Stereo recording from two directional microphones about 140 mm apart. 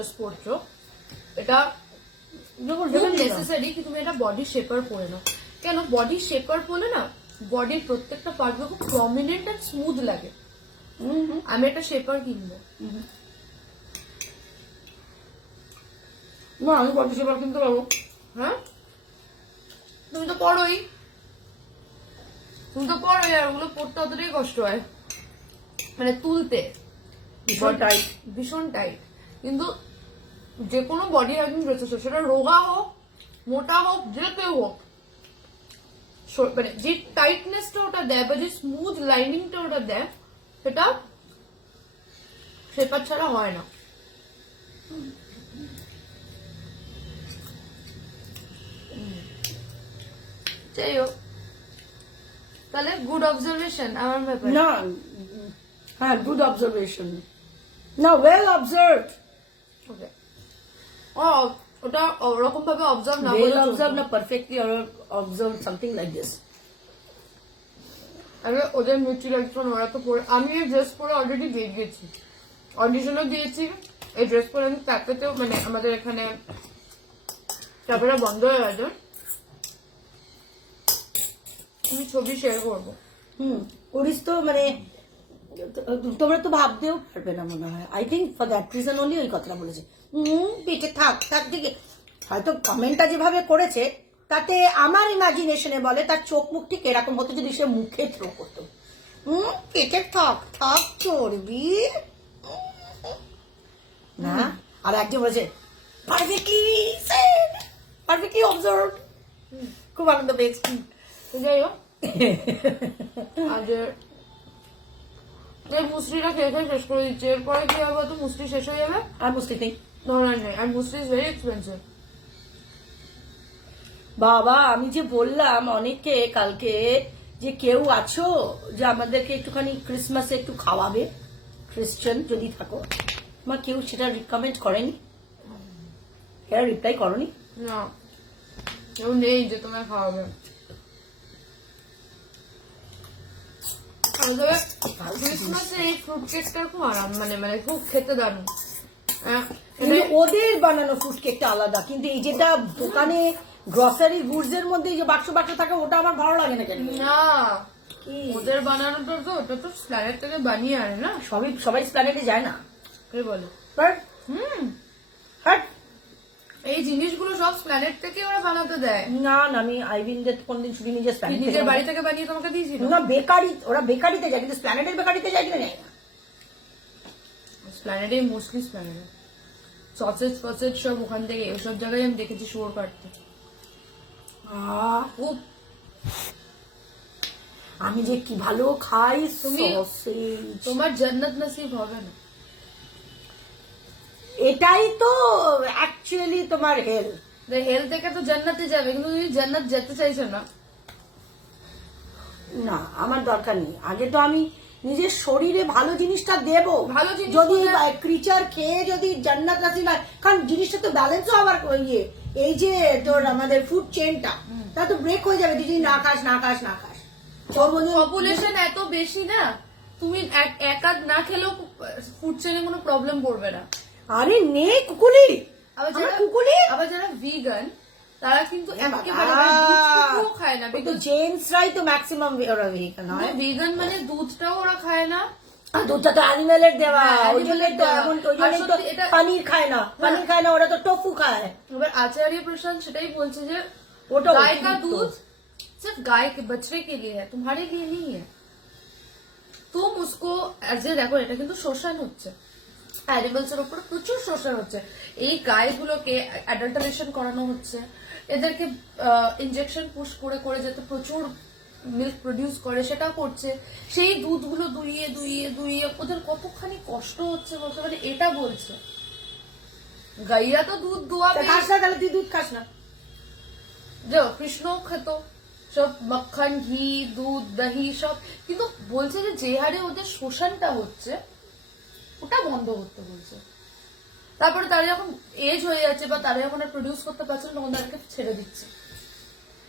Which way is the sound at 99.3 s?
25° right (ahead or behind).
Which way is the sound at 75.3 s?
20° right (ahead or behind).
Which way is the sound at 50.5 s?
15° right (ahead or behind).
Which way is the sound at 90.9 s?
20° right (ahead or behind).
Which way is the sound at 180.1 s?
15° right (ahead or behind).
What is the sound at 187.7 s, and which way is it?
A woman's voice, 20° right (ahead or behind).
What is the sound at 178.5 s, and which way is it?
A woman's voice, 20° right (ahead or behind).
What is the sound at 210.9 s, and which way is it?
A woman's voice, 25° right (ahead or behind).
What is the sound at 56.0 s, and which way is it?
Speech, 20° right (ahead or behind).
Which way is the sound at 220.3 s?
15° right (ahead or behind).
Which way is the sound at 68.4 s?
25° right (ahead or behind).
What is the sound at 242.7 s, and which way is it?
A woman's voice, 10° right (ahead or behind).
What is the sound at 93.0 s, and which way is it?
A woman's voice, 20° right (ahead or behind).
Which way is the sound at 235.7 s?
15° right (ahead or behind).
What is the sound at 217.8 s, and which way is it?
A woman's voice, 25° right (ahead or behind).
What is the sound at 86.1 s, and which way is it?
A woman's voice, 25° right (ahead or behind).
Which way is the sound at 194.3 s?
15° right (ahead or behind).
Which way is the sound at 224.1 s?
15° right (ahead or behind).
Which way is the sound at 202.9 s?
20° right (ahead or behind).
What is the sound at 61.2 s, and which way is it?
A woman's voice, 20° right (ahead or behind).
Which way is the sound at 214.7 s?
25° right (ahead or behind).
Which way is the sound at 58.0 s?
20° right (ahead or behind).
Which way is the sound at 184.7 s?
25° right (ahead or behind).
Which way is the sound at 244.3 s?
20° right (ahead or behind).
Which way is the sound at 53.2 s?
15° right (ahead or behind).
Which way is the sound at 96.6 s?
20° right (ahead or behind).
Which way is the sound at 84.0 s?
25° right (ahead or behind).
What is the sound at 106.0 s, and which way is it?
Speech, 20° right (ahead or behind).